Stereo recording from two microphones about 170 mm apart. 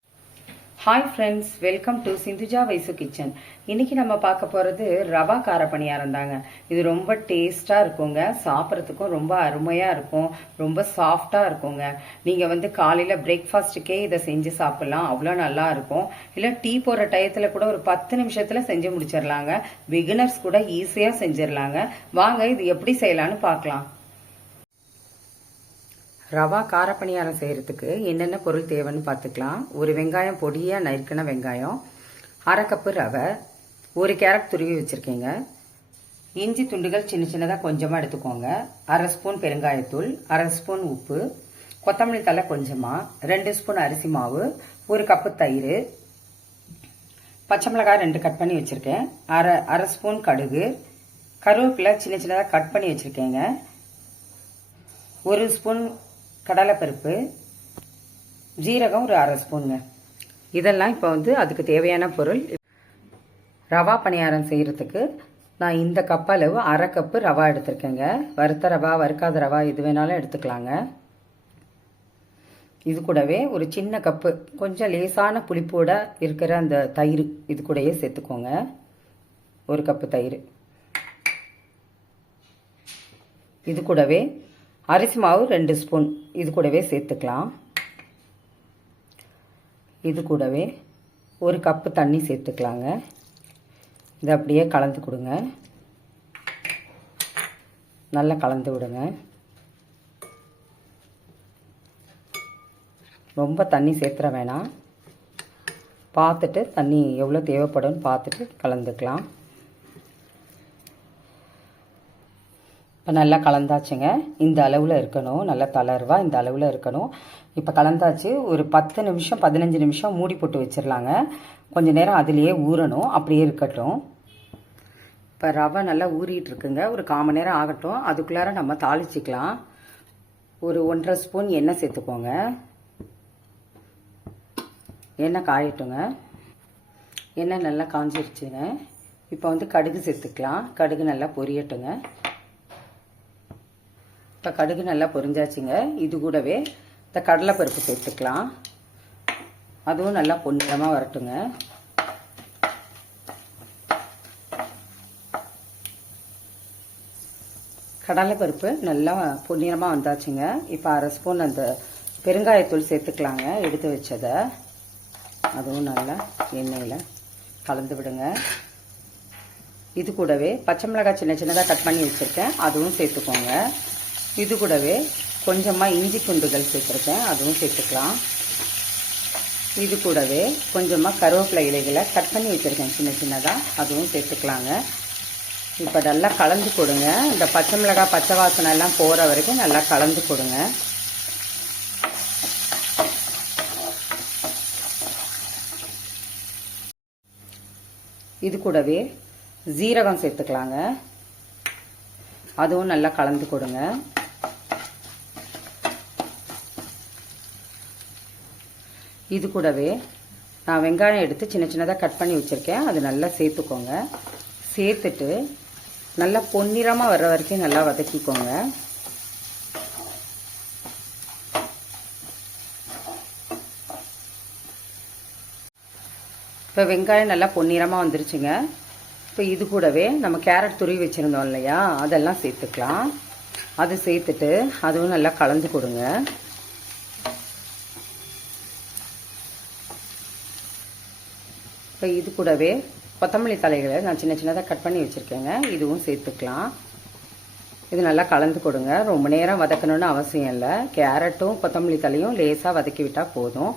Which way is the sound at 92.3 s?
5° right (ahead or behind).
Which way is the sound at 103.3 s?
5° right (ahead or behind).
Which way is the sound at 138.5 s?
5° left (ahead or behind).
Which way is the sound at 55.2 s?
10° left (ahead or behind).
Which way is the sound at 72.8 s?
Centre (ahead or behind).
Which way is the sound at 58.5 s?
10° left (ahead or behind).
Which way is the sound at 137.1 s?
5° left (ahead or behind).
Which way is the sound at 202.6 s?
Centre (ahead or behind).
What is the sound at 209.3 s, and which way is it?
Speech, centre (ahead or behind).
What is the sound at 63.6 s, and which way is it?
Speech, 20° left (ahead or behind).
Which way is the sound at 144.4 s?
Centre (ahead or behind).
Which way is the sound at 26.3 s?
Centre (ahead or behind).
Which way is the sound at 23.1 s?
Centre (ahead or behind).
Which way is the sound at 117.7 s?
15° right (ahead or behind).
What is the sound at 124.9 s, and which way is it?
Speech, 15° left (ahead or behind).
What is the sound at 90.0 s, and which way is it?
Speech, 10° right (ahead or behind).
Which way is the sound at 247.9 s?
5° left (ahead or behind).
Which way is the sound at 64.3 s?
5° left (ahead or behind).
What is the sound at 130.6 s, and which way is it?
Speech, 10° left (ahead or behind).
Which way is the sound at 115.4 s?
Centre (ahead or behind).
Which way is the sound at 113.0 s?
5° right (ahead or behind).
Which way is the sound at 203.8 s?
10° left (ahead or behind).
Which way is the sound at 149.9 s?
Centre (ahead or behind).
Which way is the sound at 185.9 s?
5° left (ahead or behind).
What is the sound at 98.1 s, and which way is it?
Speech, 5° right (ahead or behind).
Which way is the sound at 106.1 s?
5° right (ahead or behind).